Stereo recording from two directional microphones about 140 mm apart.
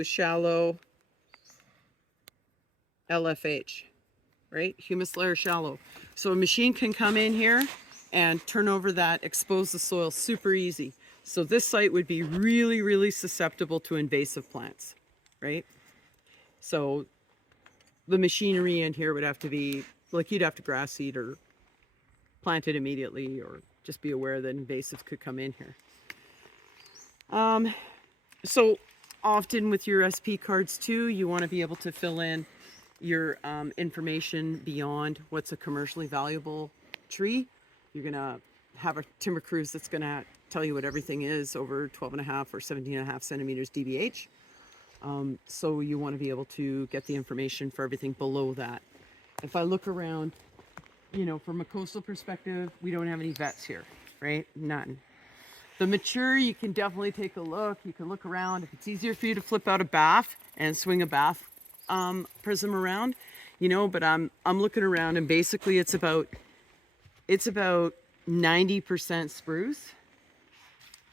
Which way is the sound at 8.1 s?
20° right (ahead or behind).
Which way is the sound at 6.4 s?
5° right (ahead or behind).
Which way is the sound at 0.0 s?
10° right (ahead or behind).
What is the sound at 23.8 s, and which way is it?
Speech, 10° right (ahead or behind).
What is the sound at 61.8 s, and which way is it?
Speech, 5° right (ahead or behind).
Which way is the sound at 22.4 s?
15° right (ahead or behind).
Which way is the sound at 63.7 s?
15° left (ahead or behind).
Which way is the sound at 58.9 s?
10° right (ahead or behind).